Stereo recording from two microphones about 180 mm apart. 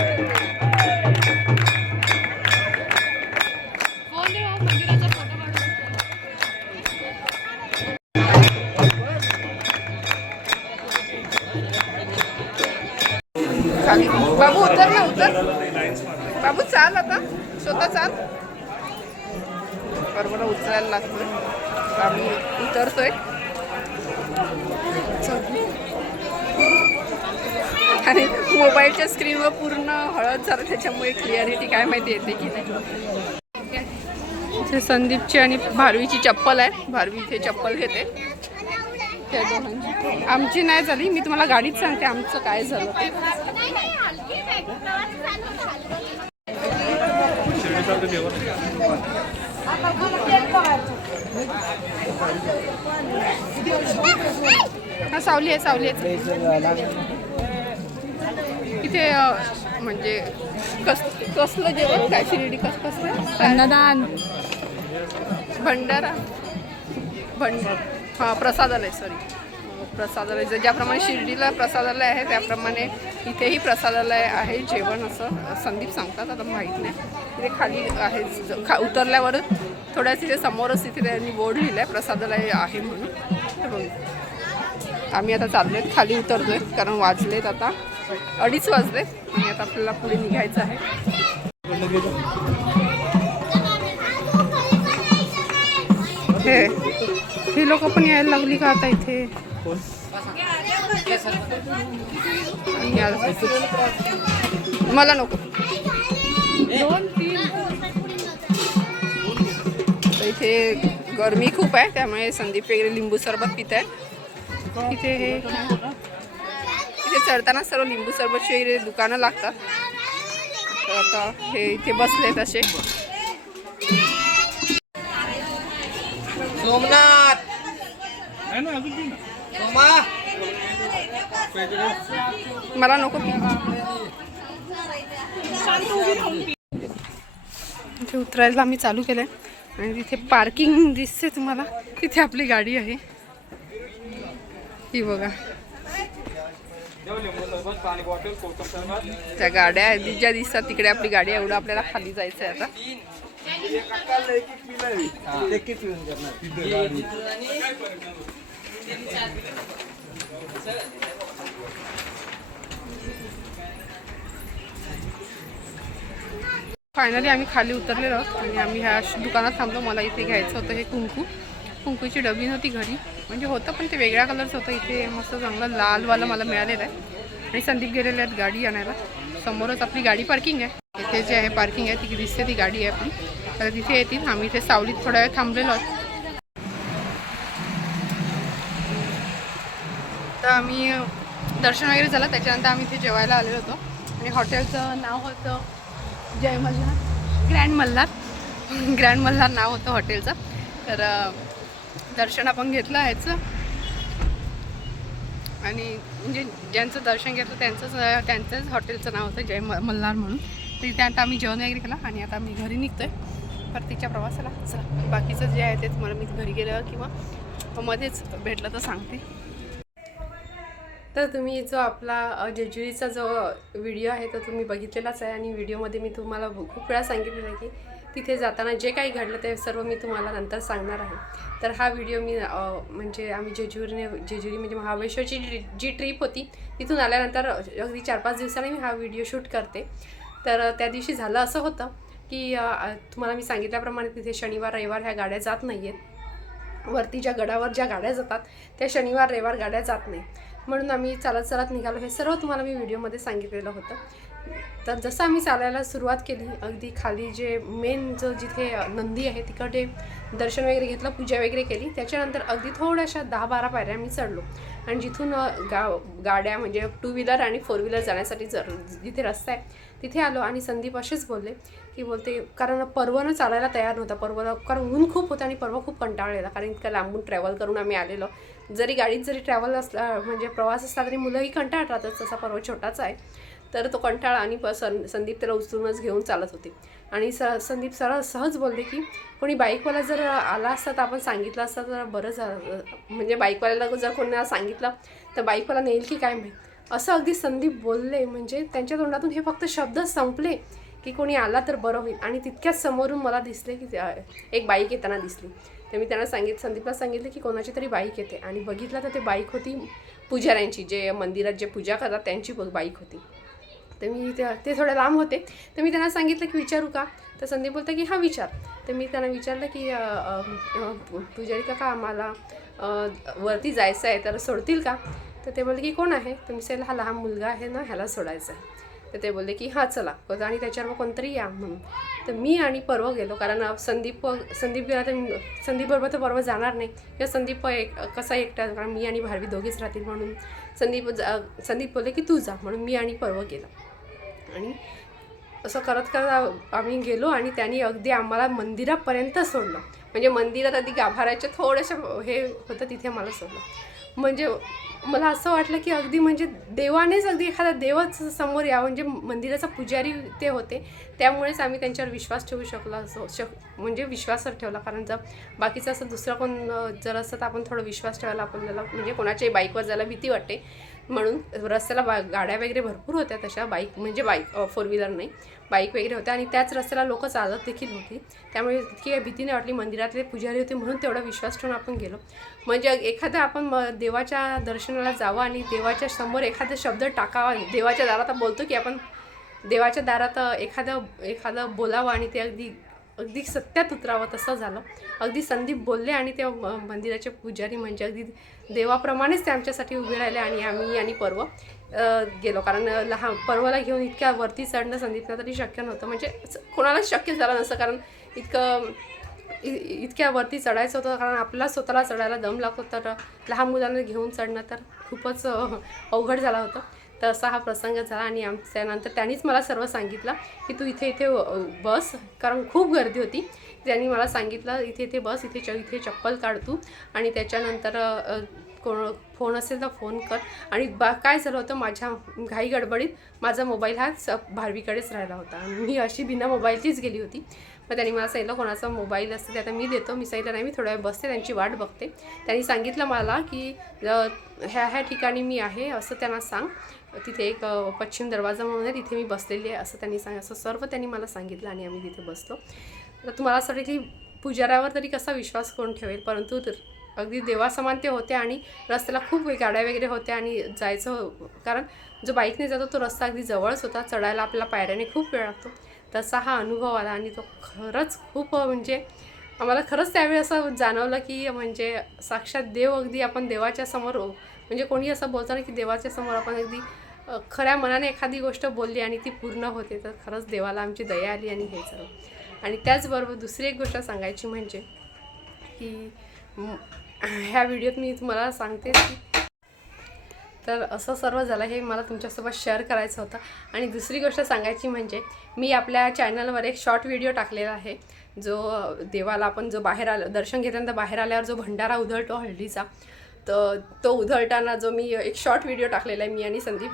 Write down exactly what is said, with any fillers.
बाबू उतर ना उतर बाबू चाल आता स्वतः चाल बरोबर उचलायला लागतोय आम्ही उतरतोय आणि मोबाईलच्या स्क्रीनवर पूर्ण हळद झालं त्याच्यामुळे क्लिअरिटी काय माहिती येते की नाही. संदीपची आणि भारवीची चप्पल आहे भारवी इथे चप्पल घेते त्या दोघांची आमची नाही झाली मी तुम्हाला गाडीत सांगते आमचं काय झालं ते. हा सावली आहे सावली आहे इथे म्हणजे कस कसलं जेवण काय शिर्डी कस कसलं अन्नदान भंडारा भंड हां प्रसादालय सॉरी प्रसादालय ज्याप्रमाणे शिर्डीला प्रसादालय आहे त्याप्रमाणे इथेही प्रसादालय आहे जेवण असं संदीप सांगतात आता माहीत नाही. तिथे खाली आहे खा उतरल्यावर थोड्याच तिथे समोरच तिथे त्यांनी बोर्ड लिहिलं आहे प्रसादालय आहे म्हणून. आम्ही आता चाललो आहेत खाली उतरतो आहे कारण वाजलेत आता अडीच वाजलेत आणि आता आपल्याला पुढे निघायचं आहे. हे ही लोक पण यायला लागली का आता इथे मला नको दोन तीन इथे गरमी खूप आहे त्यामुळे संदीप वगैरे लिंबू सरबत पित आहे. इथे हे इथे चढताना सर्व लिंबू सरबतची वगैरे दुकानं लागतात तर आता हे इथे बसलेत असे. सोमनाथ मला नको इथे उतरायला आम्ही चालू केलंय आणि तिथे पार्किंग दिसते तुम्हाला तिथे आपली गाडी आहे ही बघा. त्या गाड्या आहेत ज्या दिसतात तिकडे आपली गाडी एवढं आपल्याला खाली जायचं आहे आता. फायनली आम्ही खाली उतरलेलो आहोत आणि आम्ही ह्या दुकानात थांबलो. मला इथे घ्यायचं होतं हे कुंकू कुंकूची डबी नव्हती घरी म्हणजे होतं पण ते वेगळ्या कलरचं होतं. इथे मस्त चांगलं लालवाला मला मिळालेलं आहे आणि संदीप गेलेले आहेत गाडी आणायला. समोरच आपली गाडी पार्किंग आहे इथे जे आहे पार्किंग आहे तिथे दिसते ती गाडी आहे आपली तर तिथे येतील. आम्ही इथे सावलीत थोडा वेळ थांबलेलो आहोत. तर आम्ही दर्शन वगैरे झालं त्याच्यानंतर आम्ही इथे जेवायला आलेलो होतो आणि हॉटेलचं नाव होतं जय मल्हार ग्रँड मल्हार ग्रँड मल्हार नाव होतं हॉटेलचं. तर दर्शन आपण घेतलं ह्याचं आणि म्हणजे ज्यांचं दर्शन घेतलं त्यांचंच त्यांचंच हॉटेलचं नाव होतं जय मल्हार म्हणून. तर तिथे आता आम्ही जेवण वगैरे केलं आणि आता आम्ही घरी निघतो आहे परतीच्या प्रवासाला. चला बाकीचं जे आहे ते तुम्हाला मी घरी गेलं किंवा मध्येच भेटलं तर सांगते. तर तुम्ही जो आपला जेजुरीचा जो व्हिडिओ आहे तो तुम्ही बघितलेलाच आहे आणि व्हिडिओमध्ये मी तुम्हाला खूप वेळा सांगितलेलं आहे की तिथे जाताना जे काही घडलं ते सर्व मी तुम्हाला नंतर सांगणार आहे. तर हा व्हिडिओ मी म्हणजे आम्ही जेजुरीने जेजुरी म्हणजे महाबळेश्वरची जी जी ट्रीप होती तिथून आल्यानंतर अगदी चार पाच दिवसांनी मी हा व्हिडिओ शूट करते. तर त्या दिवशी झालं असं होतं की तुम्हाला मी सांगितल्याप्रमाणे तिथे शनिवार रविवार ह्या गाड्या जात नाही आहेत. वरती ज्या गडावर ज्या गाड्या जातात त्या शनिवार रविवार गाड्या जात नाही म्हणून आम्ही चालत चालत निघालो. हे सर्व तुम्हाला मी व्हिडिओमध्ये सांगितलेलं होतं. तर जसं आम्ही चालायला सुरुवात केली, अगदी खाली जे मेन जो जिथे नंदी आहे तिकडे दर्शन वगैरे घेतलं, पूजा वगैरे केली. त्याच्यानंतर अगदी थोड्याशा दहा बारा पायऱ्या आम्ही चढलो आणि जिथून गा गाड्या म्हणजे टू व्हीलर आणि फोर व्हीलर जाण्यासाठी जर जिथे रस्ता आहे तिथे आलो. आणि संदीप असेच बोलले की बोलते कारण पर्वनं चालायला तयार नव्हता. पर्व कारण ऊन खूप होतं आणि पर्व खूप कंटाळलेला, कारण इतकं लांबून ट्रॅव्हल करून आम्ही आलेलो. जरी गाडीत जरी ट्रॅव्हल असला म्हणजे प्रवास असला तरी मुलंही कंटाळत राहतात, तसा पर्व छोटाचा आहे. तर तो कंटाळा आणि प सं संदीप त्याला उचलूनच घेऊन चालत होते. आणि स संदीप सरळ सहज बोलले की कोणी बाईकवाला जर आला असता तर आपण सांगितलं असतं तर बरं झालं, म्हणजे बाईकवाल्याला जर कोणाला सांगितलं तर बाईकवाला नेईल की काय माहीत, असं अगदी संदीप बोलले. म्हणजे त्यांच्या तोंडातून हे फक्त शब्द संपले की कोणी आला तर बरं होईल. आणि तितक्याच समोरून मला दिसले की एक बाईक येताना दिसली. तर मी त्यांना सांगित संदीपला सांगितलं की कोणाची तरी बाईक येते. आणि बघितलं तर ते बाईक होती पुजाऱ्यांची, जे मंदिरात जे पूजा करतात त्यांची बाईक होती. तर मी ते ते थोडे लांब होते, तर मी त्यांना सांगितलं की विचारू का. तर संदीप बोलतं की हां विचार. तर मी त्यांना विचारलं की पुजारी काका आम्हाला वरती जायचं आहे तर सोडतील का. तर ते बोलले की कोण आहे. तर मी सांगितलं हा लहान मुलगा आहे ना, ह्याला सोडायचं आहे. तर ते बोलले की हां चला, आणि त्याच्यावर कोणतरी या म्हणून. तर मी आणि पर्व गेलो, कारण संदीप संदीप गेला तर संदीपबरोबर तर पर्व जाणार नाही, किंवा संदीप एक कसा एकटा, कारण मी आणि भारवी दोघीच राहतील म्हणून संदीप संदीप बोलले की तू जा, म्हणून मी आणि पर्व गेलो. आणि असं करत करत आम्ही गेलो आणि त्यांनी अगदी आम्हाला मंदिरापर्यंत सोडलं. म्हणजे मंदिरात आधी गाभाऱ्याच्या थोडंसं हे होतं तिथे मला सोडलं. म्हणजे मला असं वाटलं की अगदी म्हणजे देवानेच अगदी एखादा देवच समोर या, म्हणजे मंदिराचा पुजारी ते होते, त्यामुळेच आम्ही त्यांच्यावर विश्वास ठेवू शकलो असो शक म्हणजे विश्वासच ठेवला. कारण जर बाकीचं असं दुसरं कोण जर असतं तर आपण थोडं विश्वास ठेवायला आपल्याला म्हणजे कोणाच्याही बाईकवर जायला भीती वाटते. म्हणून रस्त्याला बा गाड्या वगैरे भरपूर होत्या तशा, बाईक म्हणजे बाईक फोर व्हीलर नाही, बाईक वगैरे होत्या. आणि त्याच रस्त्याला लोक चालत देखील होती, त्यामुळे इतकी काही भीती नाही वाटली. मंदिरातले पुजारी होते म्हणून तेवढा विश्वास ठेवून आपण गेलो. म्हणजे एखादा आपण देवाच्या दर्शनाला जावं आणि देवाच्या समोर एखादा शब्द टाकावा. देवाच्या दारात बोलतो की आपण देवाच्या दारात एखादं एखादं बोलावं आणि ते अगदी अगदी सत्यात उतरावं, तसं झालं. अगदी संदीप बोलले आणि ते मंदिराचे पुजारी म्हणजे अगदी देवाप्रमाणेच ते आमच्यासाठी उभे राहिले. आणि आम्ही आणि पर्व गेलो, कारण लहान पर्वाला घेऊन इतक्या वरती चढणं संदीपला तरी शक्य नव्हतं, म्हणजे कोणालाच शक्य झालं नसतं, कारण इतकं इतक्या वरती चढायचं होतं. कारण आपला स्वतःला चढायला दम लागतो, तर लहान मुलांना घेऊन चढणं तर खूपच अवघड झालं होतं. तर असा हा प्रसंग झाला. आणि आमच्यानंतर त्यांनीच मला सर्व सांगितलं की तू इथे इथे बस, कारण खूप गर्दी होती. त्यांनी मला सांगितलं इथे इथे बस, इथे च इथे चप्पल काढ तू, आणि त्याच्यानंतर कोण फोन असेल तर फोन कर. आणि बा काय झालं होतं, माझ्या घाई गडबडीत माझा मोबाईल हा स भारवीकडेच राहिला होता आणि मी अशी बिना मोबाईलचीच गेली होती. मग त्यांनी मला सांगितलं कोणाचा मोबाईल असते ते आता मी देतो. मी सांगितलं नाही, मी थोड्या वेळ बसते, त्यांची वाट बघते. त्यांनी सांगितलं मला की ह्या ह्या ठिकाणी मी आहे असं त्यांना सांग, तिथे एक पश्चिम दरवाजा म्हणून आहे, तिथे मी बसलेली आहे असं त्यांनी सांग असं सर्व त्यांनी मला सांगितलं. आणि आम्ही तिथे बसलो. तर तुम्हाला असं वाटतं की पुजाऱ्यावर तरी कसा विश्वास कोण ठेवेल, परंतु अगदी देवासमान ते होते. आणि रस्त्याला खूप गाड्या वगैरे होत्या आणि जायचं, कारण जो बाईकने जातो तो रस्ता अगदी जवळच होता, चढायला आपल्याला पायऱ्याने खूप वेळ लागतो. तसा हा अनुभव आला आणि तो खरंच खूप म्हणजे आम्हाला खरंच त्यावेळी असं जाणवलं की म्हणजे साक्षात देव, अगदी आपण देवाच्या समोर, म्हणजे कोणी असं बोलतं ना की देवाच्या समोर आपण अगदी खऱ्या मनाने एखादी गोष्ट बोलली आणि ती पूर्ण होते, तर खरंच देवाला आमची दया आली. आणि हे सर्व. आणि त्याचबरोबर दुसरी एक गोष्ट सांगायची म्हणजे की ह्या व्हिडिओत मी तुम्हाला सांगते की तर असं सर्व झालं, हे मला तुमच्यासोबत शेअर करायचं होतं. आणि दुसरी गोष्ट सांगायची म्हणजे मी आपल्या चॅनलवर एक शॉर्ट व्हिडिओ टाकलेला आहे, जो देवाला आपण जो बाहेर आलं दर्शन घेतल्यानंतर बाहेर आल्यावर जो भंडारा उधळतो हळदीचा, तर तो उधळताना जो मी एक शॉर्ट व्हिडिओ टाकलेला आहे मी आणि संदीप.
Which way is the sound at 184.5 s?
5° right (ahead or behind).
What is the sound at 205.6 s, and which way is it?
A woman's voice, centre (ahead or behind).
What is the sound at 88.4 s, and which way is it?
Speech, 5° right (ahead or behind).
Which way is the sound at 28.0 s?
Centre (ahead or behind).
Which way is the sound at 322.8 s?
5° left (ahead or behind).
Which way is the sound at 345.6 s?
Centre (ahead or behind).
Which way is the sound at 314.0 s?
Centre (ahead or behind).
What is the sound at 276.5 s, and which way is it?
A woman's voice, centre (ahead or behind).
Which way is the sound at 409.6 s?
Centre (ahead or behind).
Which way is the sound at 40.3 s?
5° right (ahead or behind).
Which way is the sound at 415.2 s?
5° left (ahead or behind).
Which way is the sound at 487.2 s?
Centre (ahead or behind).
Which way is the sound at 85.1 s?
5° right (ahead or behind).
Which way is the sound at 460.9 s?
Centre (ahead or behind).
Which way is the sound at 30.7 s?
15° right (ahead or behind).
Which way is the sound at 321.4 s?
Centre (ahead or behind).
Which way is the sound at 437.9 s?
Centre (ahead or behind).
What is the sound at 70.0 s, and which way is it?
Speech, 5° right (ahead or behind).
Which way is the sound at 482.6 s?
Centre (ahead or behind).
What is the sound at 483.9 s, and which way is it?
A woman's voice, centre (ahead or behind).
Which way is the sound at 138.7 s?
20° right (ahead or behind).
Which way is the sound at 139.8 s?
5° right (ahead or behind).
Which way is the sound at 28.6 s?
10° right (ahead or behind).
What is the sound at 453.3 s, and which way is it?
A woman's voice, centre (ahead or behind).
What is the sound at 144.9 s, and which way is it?
Speech, centre (ahead or behind).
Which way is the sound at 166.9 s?
5° right (ahead or behind).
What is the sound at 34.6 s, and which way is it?
A woman's voice, 10° right (ahead or behind).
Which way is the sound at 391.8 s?
Centre (ahead or behind).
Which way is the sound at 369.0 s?
Centre (ahead or behind).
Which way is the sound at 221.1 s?
Centre (ahead or behind).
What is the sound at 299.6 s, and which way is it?
A woman's voice, centre (ahead or behind).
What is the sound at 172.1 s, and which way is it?
A woman's voice, 5° right (ahead or behind).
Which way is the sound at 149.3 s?
5° right (ahead or behind).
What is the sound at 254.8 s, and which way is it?
A woman's voice, centre (ahead or behind).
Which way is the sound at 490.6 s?
Centre (ahead or behind).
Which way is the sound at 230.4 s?
Centre (ahead or behind).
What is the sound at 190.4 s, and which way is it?
A woman's voice, centre (ahead or behind).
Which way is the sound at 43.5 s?
20° left (ahead or behind).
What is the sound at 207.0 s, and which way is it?
Speech, 10° left (ahead or behind).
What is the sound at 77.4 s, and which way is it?
Speech, 10° right (ahead or behind).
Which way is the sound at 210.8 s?
Centre (ahead or behind).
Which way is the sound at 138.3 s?
5° right (ahead or behind).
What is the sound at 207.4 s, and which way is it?
A woman's voice, 5° left (ahead or behind).